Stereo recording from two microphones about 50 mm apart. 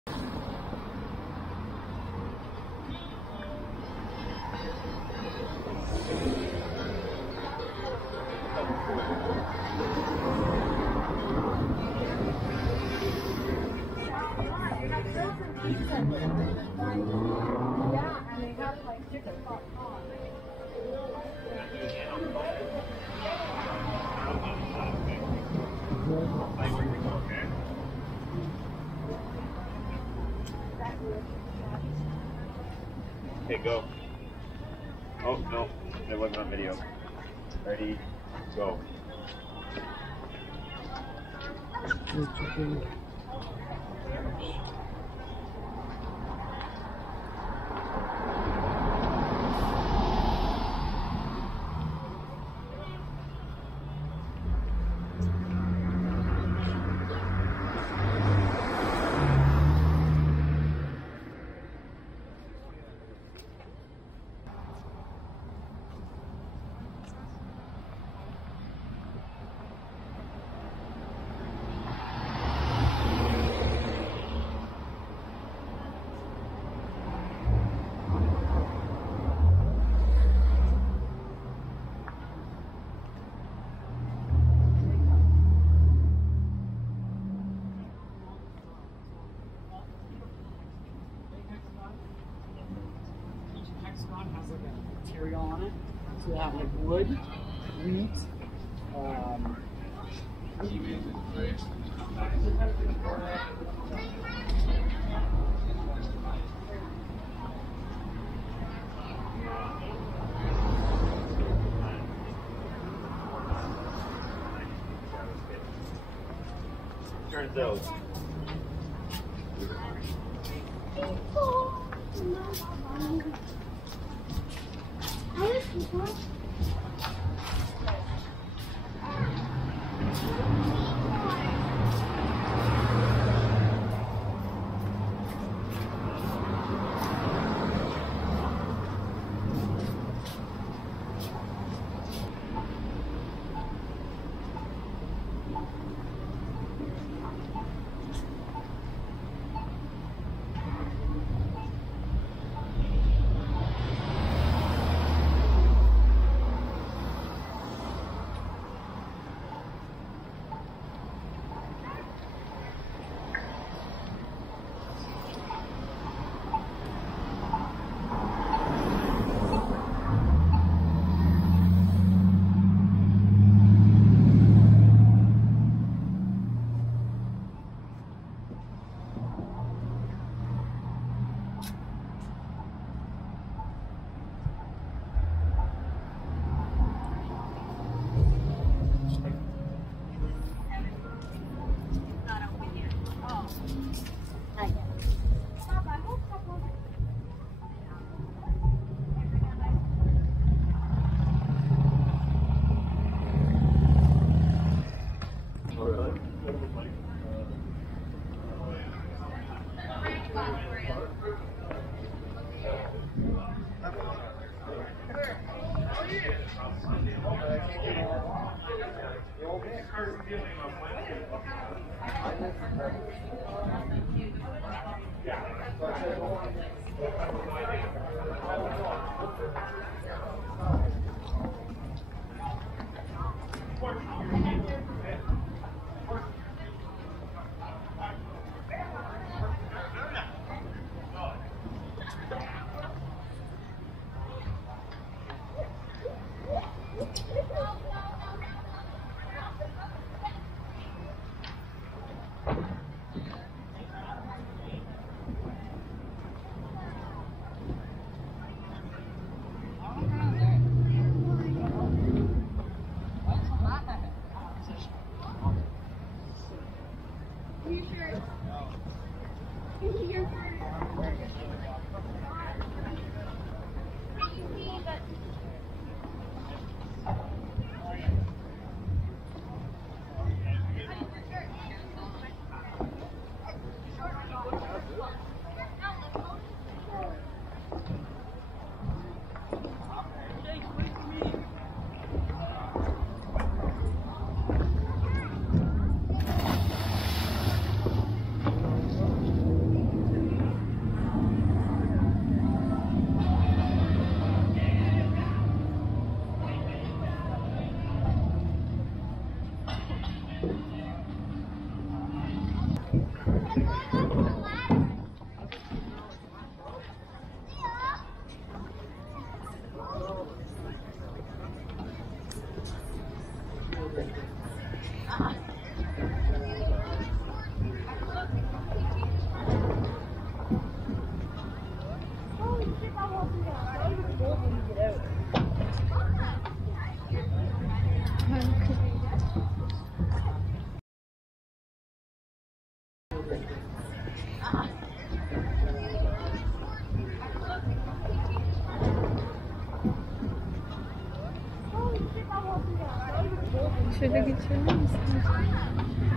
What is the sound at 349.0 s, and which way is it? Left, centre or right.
Music, right.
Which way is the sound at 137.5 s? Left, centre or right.
Right.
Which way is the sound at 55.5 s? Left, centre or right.
Left.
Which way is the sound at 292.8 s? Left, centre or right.
Left.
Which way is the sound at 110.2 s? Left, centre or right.
Right.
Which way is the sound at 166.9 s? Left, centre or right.
Centre.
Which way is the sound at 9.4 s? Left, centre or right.
Right.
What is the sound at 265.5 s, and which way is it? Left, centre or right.
Vehicle, right.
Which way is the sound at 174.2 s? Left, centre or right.
Right.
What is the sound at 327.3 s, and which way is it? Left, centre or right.
Boat, left.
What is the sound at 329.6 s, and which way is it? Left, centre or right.
Music, right.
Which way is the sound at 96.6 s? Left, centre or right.
Right.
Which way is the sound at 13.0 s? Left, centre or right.
Centre.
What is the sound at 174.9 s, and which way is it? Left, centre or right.
Vehicle, right.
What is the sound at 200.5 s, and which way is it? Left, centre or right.
Vehicle, right.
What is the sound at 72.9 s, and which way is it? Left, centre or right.
Vehicle, right.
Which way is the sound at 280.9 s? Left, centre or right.
Centre.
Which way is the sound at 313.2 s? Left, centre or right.
Centre.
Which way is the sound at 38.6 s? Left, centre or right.
Centre.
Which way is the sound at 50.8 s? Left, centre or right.
Left.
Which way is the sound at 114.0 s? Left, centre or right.
Right.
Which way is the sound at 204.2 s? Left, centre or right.
Right.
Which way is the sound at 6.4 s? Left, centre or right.
Right.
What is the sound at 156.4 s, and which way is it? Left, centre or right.
Vehicle, centre.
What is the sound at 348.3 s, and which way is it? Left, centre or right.
Music, right.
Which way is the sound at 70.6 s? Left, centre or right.
Centre.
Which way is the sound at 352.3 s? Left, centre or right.
Right.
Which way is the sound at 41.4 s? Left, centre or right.
Right.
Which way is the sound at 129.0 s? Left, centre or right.
Centre.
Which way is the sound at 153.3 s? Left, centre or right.
Centre.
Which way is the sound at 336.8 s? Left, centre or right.
Left.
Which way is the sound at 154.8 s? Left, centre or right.
Right.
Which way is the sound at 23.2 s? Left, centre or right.
Centre.